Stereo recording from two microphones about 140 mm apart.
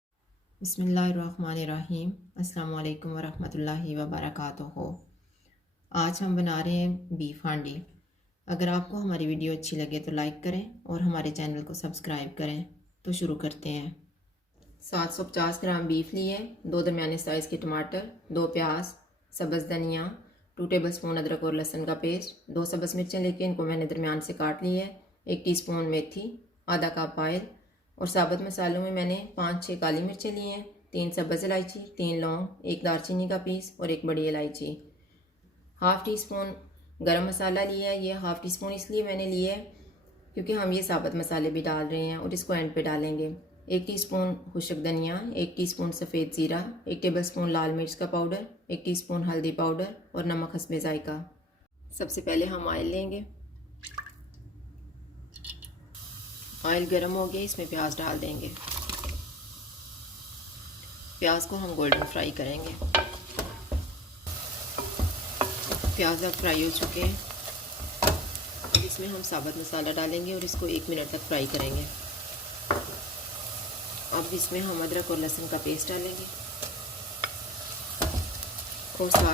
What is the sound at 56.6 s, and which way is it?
Speech, 60° left (ahead or behind).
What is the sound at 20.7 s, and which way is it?
Speech, 90° left.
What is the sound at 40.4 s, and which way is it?
Speech, 90° left.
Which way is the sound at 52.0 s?
60° left (ahead or behind).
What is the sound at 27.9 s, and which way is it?
Speech, 90° left.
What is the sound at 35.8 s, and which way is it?
Speech, 90° left.